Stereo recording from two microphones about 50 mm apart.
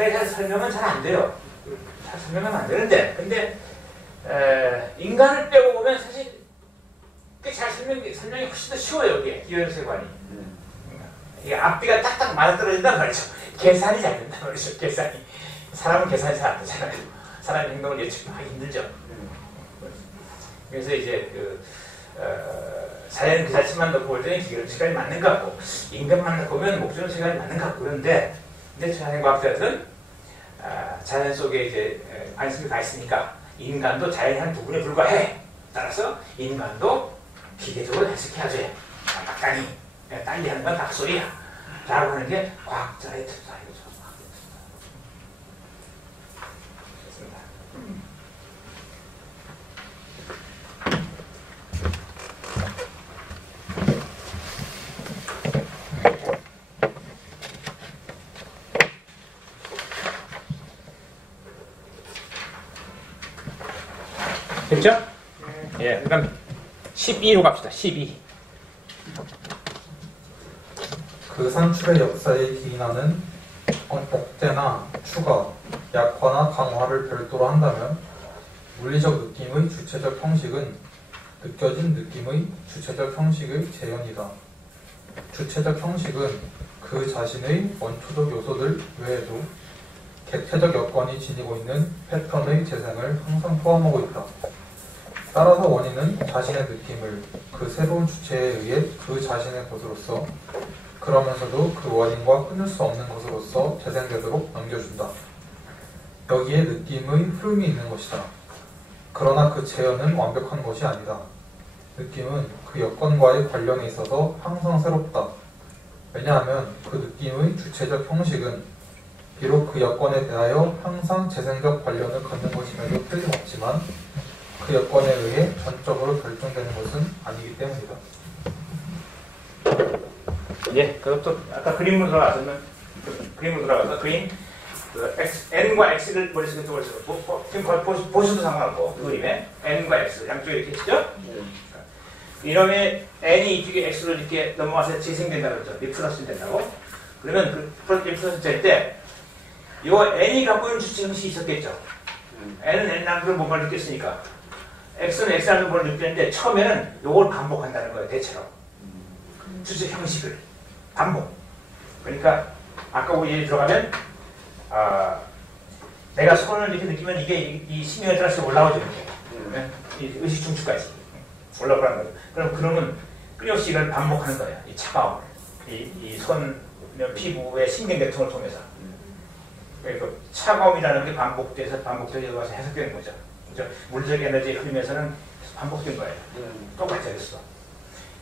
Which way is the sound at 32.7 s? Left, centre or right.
Right.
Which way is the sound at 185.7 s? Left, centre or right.
Right.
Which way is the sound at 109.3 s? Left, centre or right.
Right.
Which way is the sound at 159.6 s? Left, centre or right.
Right.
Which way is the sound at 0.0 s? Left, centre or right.
Right.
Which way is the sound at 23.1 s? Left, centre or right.
Right.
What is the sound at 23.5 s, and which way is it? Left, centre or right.
Speech, right.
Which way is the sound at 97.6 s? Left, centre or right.
Right.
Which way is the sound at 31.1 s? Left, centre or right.
Right.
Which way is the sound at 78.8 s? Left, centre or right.
Right.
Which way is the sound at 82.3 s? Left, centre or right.
Centre.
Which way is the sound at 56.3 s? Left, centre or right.
Centre.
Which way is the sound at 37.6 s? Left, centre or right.
Right.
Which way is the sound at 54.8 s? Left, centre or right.
Centre.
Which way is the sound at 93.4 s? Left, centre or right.
Centre.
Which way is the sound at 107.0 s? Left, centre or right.
Centre.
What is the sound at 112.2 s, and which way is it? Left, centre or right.
A man's voice, right.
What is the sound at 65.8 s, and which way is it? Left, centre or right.
A man's voice, centre.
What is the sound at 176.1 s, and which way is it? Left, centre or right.
A man's voice, right.